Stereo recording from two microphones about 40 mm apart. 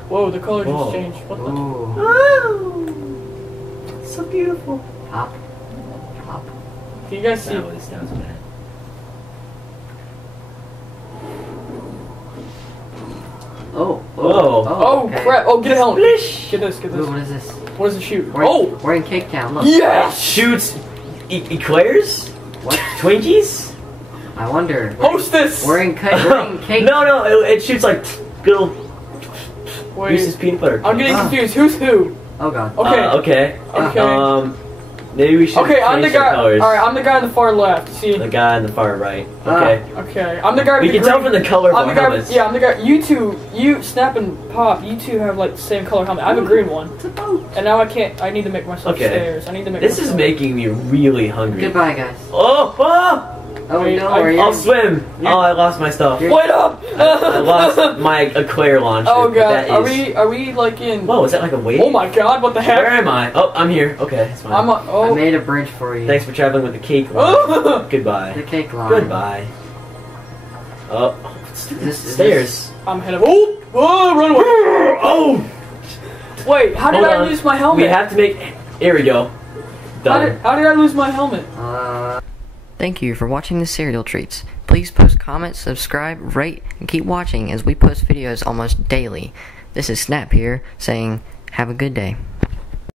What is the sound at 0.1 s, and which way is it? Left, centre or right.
A man's voice, centre.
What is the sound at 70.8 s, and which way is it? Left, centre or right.
Speech, centre.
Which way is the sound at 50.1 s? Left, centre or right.
Centre.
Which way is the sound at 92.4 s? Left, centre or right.
Centre.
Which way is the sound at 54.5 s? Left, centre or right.
Centre.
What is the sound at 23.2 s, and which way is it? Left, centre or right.
Speech, centre.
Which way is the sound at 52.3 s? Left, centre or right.
Centre.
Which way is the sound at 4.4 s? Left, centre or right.
Centre.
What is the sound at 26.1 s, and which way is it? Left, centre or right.
Speech, centre.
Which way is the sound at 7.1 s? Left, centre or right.
Centre.